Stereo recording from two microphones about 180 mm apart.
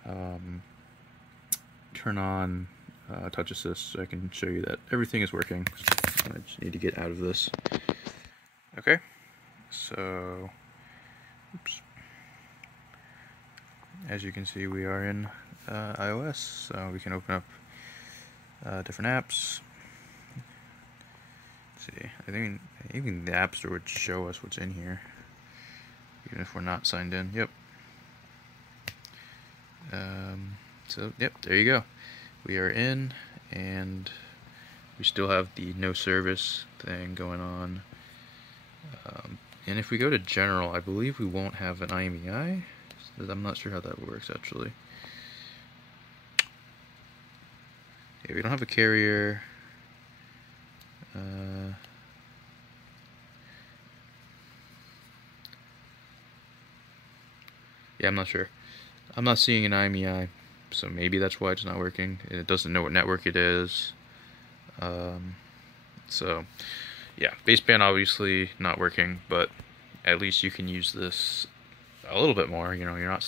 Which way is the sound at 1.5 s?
5° right (ahead or behind).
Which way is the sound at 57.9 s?
25° right (ahead or behind).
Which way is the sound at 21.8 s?
10° right (ahead or behind).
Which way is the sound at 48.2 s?
15° right (ahead or behind).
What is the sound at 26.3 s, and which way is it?
Speech, 15° right (ahead or behind).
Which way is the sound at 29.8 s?
15° right (ahead or behind).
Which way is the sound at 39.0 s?
20° right (ahead or behind).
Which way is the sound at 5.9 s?
15° right (ahead or behind).